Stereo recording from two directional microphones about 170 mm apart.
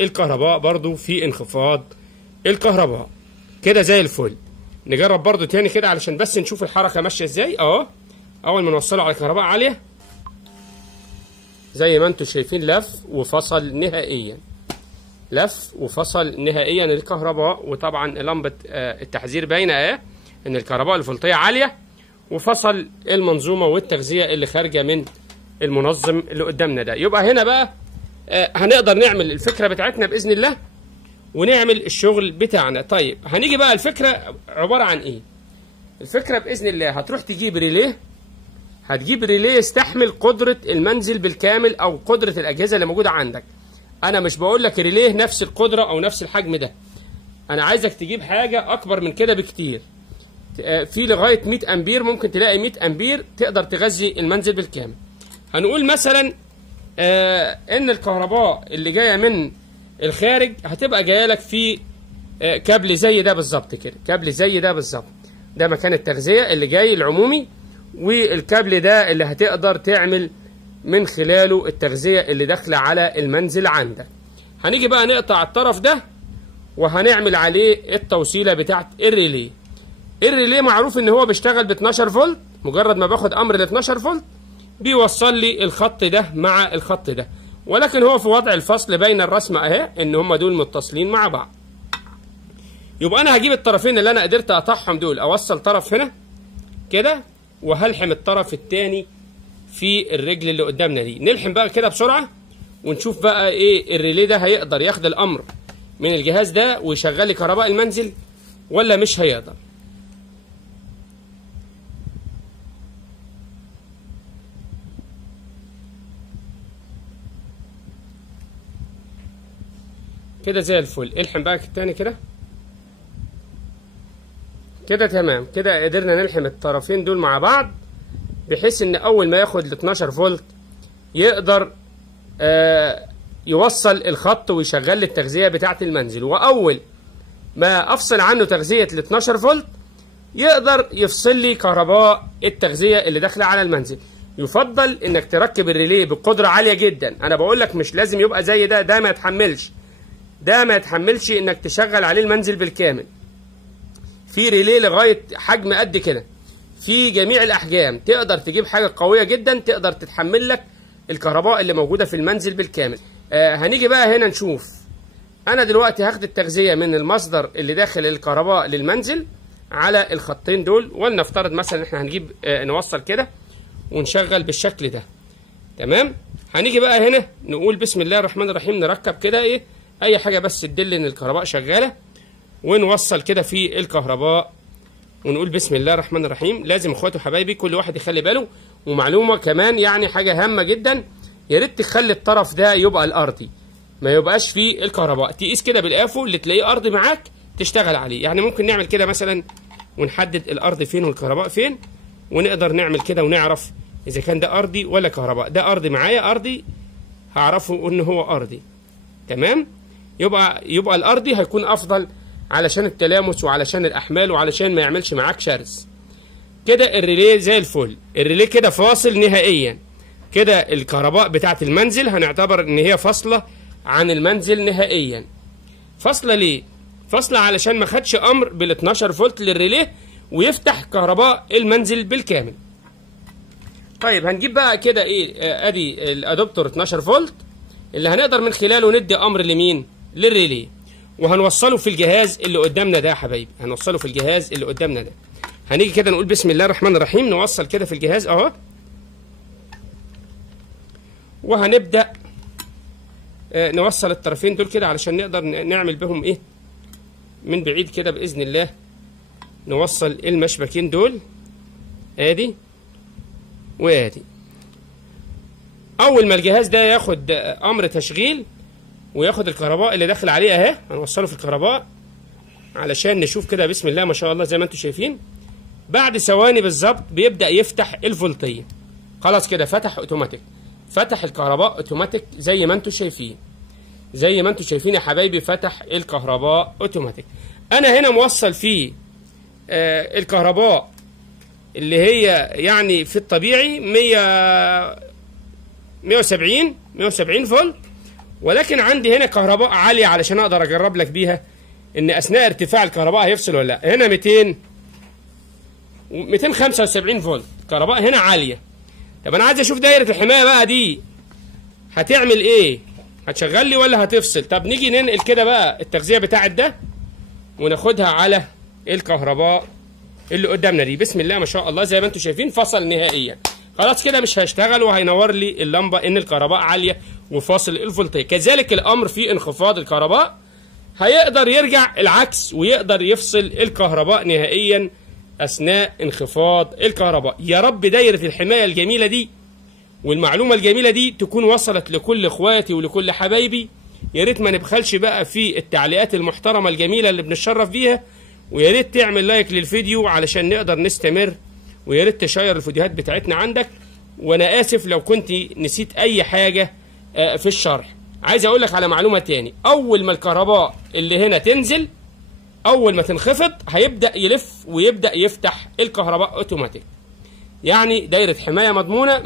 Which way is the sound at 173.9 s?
35° left (ahead or behind).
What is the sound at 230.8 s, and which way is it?
A man's voice, 35° left (ahead or behind).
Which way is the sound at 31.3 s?
40° left (ahead or behind).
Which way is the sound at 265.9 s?
50° left (ahead or behind).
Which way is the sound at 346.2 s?
45° left (ahead or behind).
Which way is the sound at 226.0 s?
45° left (ahead or behind).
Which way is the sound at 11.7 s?
25° left (ahead or behind).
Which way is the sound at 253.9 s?
40° left (ahead or behind).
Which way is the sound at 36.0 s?
20° left (ahead or behind).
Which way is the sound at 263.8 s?
50° left (ahead or behind).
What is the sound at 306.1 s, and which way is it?
A man's voice, 45° left (ahead or behind).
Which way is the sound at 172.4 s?
10° left (ahead or behind).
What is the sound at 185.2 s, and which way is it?
A man's voice, 45° left (ahead or behind).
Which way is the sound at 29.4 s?
5° right (ahead or behind).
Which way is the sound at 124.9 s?
25° left (ahead or behind).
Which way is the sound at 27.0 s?
15° right (ahead or behind).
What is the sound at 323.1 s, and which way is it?
A man's voice, 30° left (ahead or behind).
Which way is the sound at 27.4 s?
35° right (ahead or behind).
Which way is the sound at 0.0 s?
50° left (ahead or behind).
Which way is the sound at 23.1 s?
30° left (ahead or behind).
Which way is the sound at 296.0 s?
55° left (ahead or behind).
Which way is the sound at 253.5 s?
40° left (ahead or behind).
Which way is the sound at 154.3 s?
20° left (ahead or behind).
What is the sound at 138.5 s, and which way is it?
A man's voice, 20° left (ahead or behind).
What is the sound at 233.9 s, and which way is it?
A man's voice, 15° left (ahead or behind).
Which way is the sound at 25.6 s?
10° left (ahead or behind).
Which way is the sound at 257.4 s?
40° left (ahead or behind).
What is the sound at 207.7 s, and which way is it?
Speech, 50° left (ahead or behind).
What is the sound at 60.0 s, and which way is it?
A man's voice, 40° left (ahead or behind).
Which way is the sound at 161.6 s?
20° left (ahead or behind).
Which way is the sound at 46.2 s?
35° left (ahead or behind).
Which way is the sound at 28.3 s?
45° right (ahead or behind).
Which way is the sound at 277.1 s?
40° left (ahead or behind).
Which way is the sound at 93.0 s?
45° left (ahead or behind).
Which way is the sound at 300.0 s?
50° left (ahead or behind).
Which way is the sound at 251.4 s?
35° left (ahead or behind).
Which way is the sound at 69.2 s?
20° left (ahead or behind).